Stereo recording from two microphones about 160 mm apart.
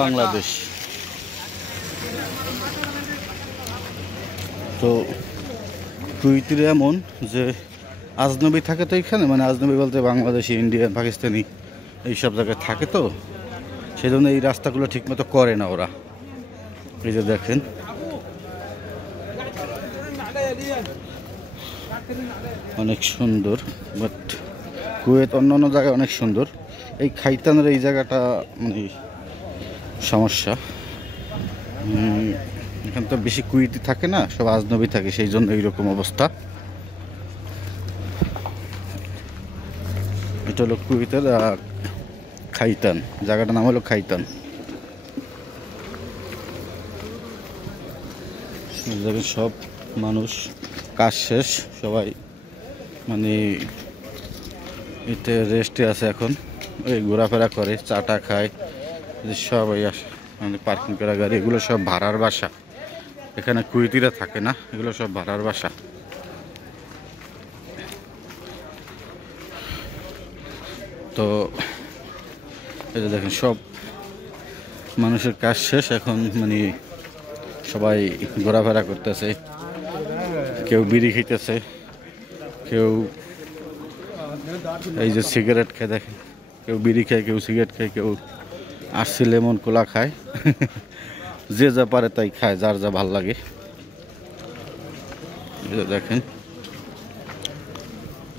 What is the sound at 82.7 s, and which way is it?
Speech, 30° right (ahead or behind).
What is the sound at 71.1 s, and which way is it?
Speech, 10° right (ahead or behind).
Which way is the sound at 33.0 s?
10° right (ahead or behind).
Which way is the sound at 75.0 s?
15° right (ahead or behind).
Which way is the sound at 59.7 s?
10° right (ahead or behind).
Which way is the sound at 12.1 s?
10° right (ahead or behind).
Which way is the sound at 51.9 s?
30° right (ahead or behind).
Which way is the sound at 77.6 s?
25° right (ahead or behind).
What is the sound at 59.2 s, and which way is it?
A man's voice, 25° right (ahead or behind).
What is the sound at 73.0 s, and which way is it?
Speech, 15° right (ahead or behind).